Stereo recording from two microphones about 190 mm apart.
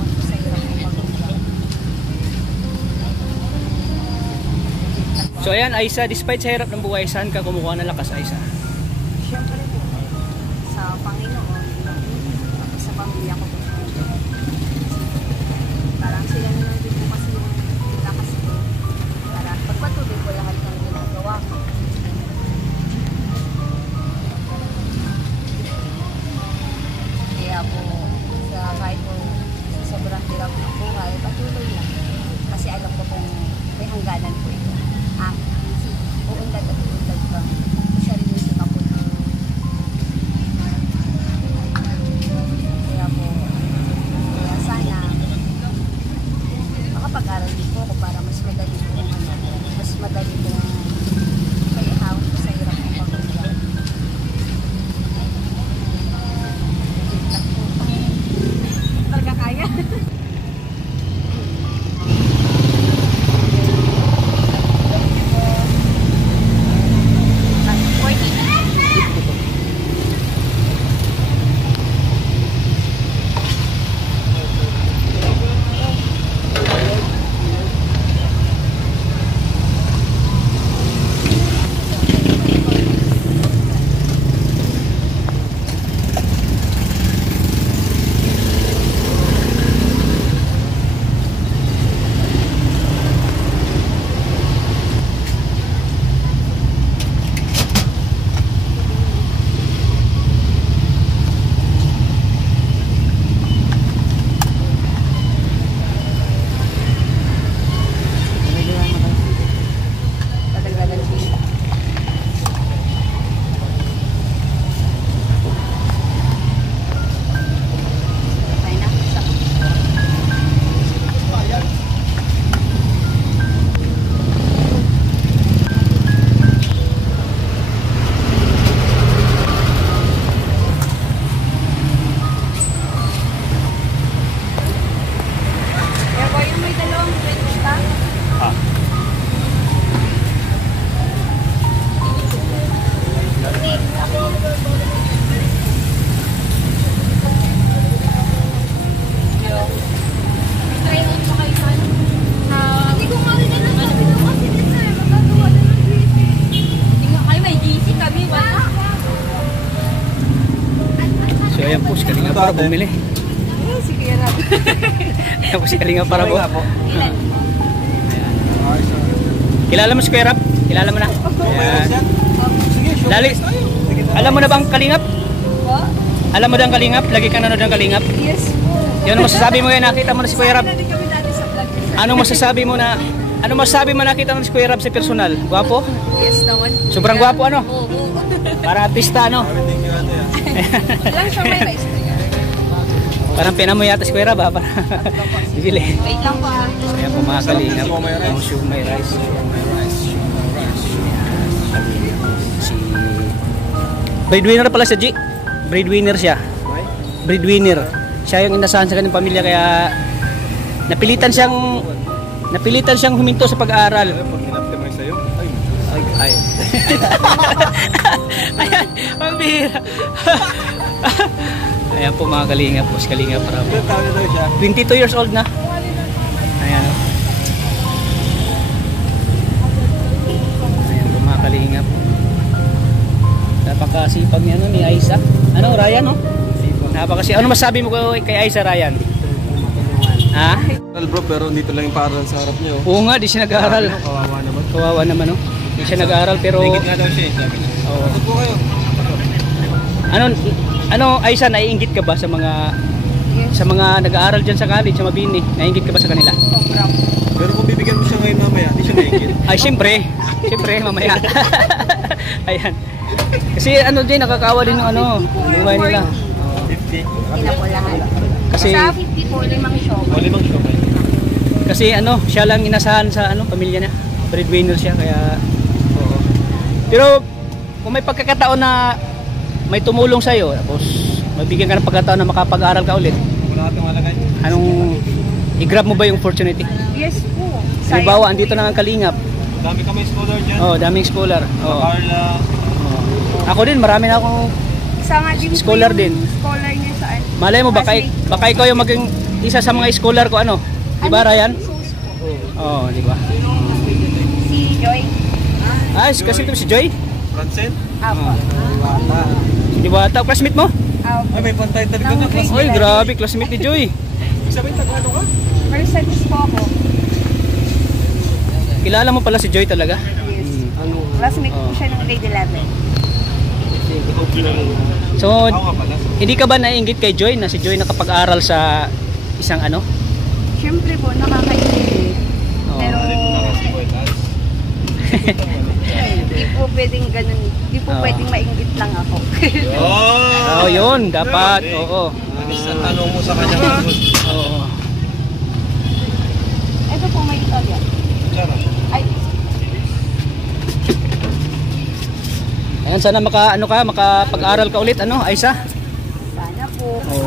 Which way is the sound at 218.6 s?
10° left (ahead or behind).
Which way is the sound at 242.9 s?
5° right (ahead or behind).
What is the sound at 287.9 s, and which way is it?
Speech, 10° right (ahead or behind).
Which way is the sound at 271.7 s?
Centre (ahead or behind).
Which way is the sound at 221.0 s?
Centre (ahead or behind).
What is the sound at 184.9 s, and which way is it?
Speech, 5° right (ahead or behind).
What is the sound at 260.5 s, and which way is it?
Speech, 10° right (ahead or behind).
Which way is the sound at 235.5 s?
45° right (ahead or behind).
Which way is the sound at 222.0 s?
5° right (ahead or behind).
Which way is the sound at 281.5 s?
5° right (ahead or behind).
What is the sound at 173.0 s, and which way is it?
Speech, 5° right (ahead or behind).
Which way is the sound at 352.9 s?
25° right (ahead or behind).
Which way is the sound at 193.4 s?
Centre (ahead or behind).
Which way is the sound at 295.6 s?
15° right (ahead or behind).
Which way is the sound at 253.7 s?
15° right (ahead or behind).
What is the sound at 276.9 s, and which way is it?
Speech, 10° left (ahead or behind).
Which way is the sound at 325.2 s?
5° left (ahead or behind).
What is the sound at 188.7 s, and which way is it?
Speech, 15° left (ahead or behind).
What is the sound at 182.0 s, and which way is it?
Speech, 10° left (ahead or behind).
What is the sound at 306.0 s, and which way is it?
Speech, 20° left (ahead or behind).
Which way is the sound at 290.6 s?
20° right (ahead or behind).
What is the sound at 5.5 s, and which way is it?
Speech, centre (ahead or behind).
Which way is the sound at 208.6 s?
25° right (ahead or behind).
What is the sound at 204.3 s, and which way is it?
Speech, 10° right (ahead or behind).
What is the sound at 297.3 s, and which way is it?
Speech, 10° right (ahead or behind).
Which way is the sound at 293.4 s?
10° right (ahead or behind).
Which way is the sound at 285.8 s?
5° right (ahead or behind).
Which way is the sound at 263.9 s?
15° right (ahead or behind).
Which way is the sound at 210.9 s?
15° right (ahead or behind).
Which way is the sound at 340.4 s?
15° right (ahead or behind).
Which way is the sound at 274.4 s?
10° right (ahead or behind).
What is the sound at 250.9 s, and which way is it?
Speech, 5° left (ahead or behind).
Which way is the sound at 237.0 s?
5° left (ahead or behind).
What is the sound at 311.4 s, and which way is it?
Speech, 70° right (ahead or behind).